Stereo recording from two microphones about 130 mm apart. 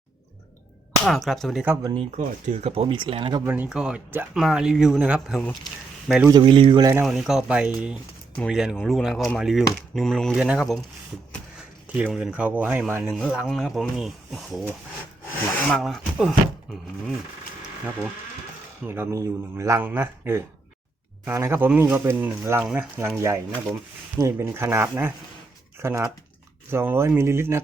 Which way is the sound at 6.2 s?
35° right (ahead or behind).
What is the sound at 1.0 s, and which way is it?
Speech, centre (ahead or behind).